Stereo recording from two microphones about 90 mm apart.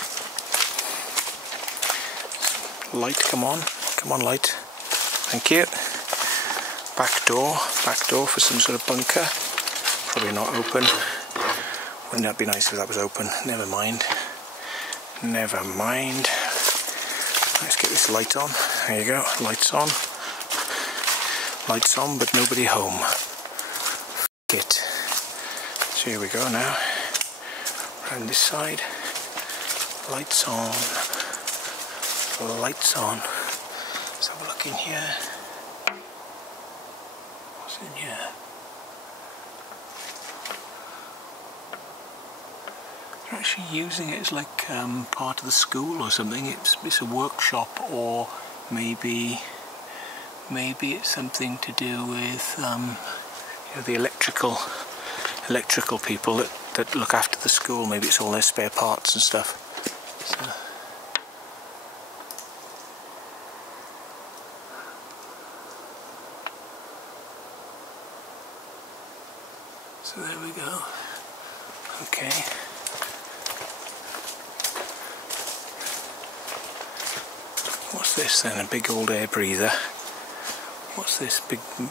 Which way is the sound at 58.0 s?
30° left (ahead or behind).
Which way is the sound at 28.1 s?
10° left (ahead or behind).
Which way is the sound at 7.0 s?
Centre (ahead or behind).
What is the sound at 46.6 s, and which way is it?
Speech, 40° left (ahead or behind).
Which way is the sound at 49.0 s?
15° left (ahead or behind).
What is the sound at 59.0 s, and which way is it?
Speech, 45° left (ahead or behind).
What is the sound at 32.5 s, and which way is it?
Speech, 15° left (ahead or behind).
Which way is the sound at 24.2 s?
45° left (ahead or behind).